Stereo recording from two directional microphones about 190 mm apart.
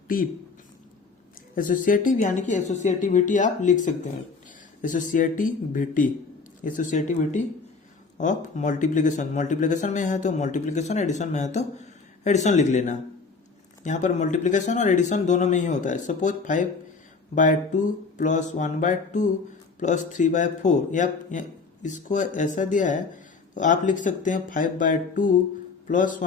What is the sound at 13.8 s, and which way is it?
Speech, 40° left (ahead or behind).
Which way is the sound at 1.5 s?
45° left (ahead or behind).